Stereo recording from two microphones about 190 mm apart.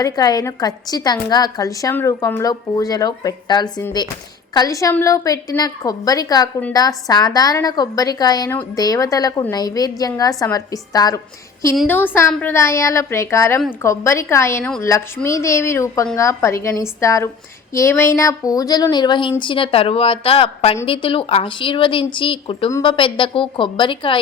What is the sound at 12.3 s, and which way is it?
Speech, 10° left (ahead or behind).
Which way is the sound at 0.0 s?
20° left (ahead or behind).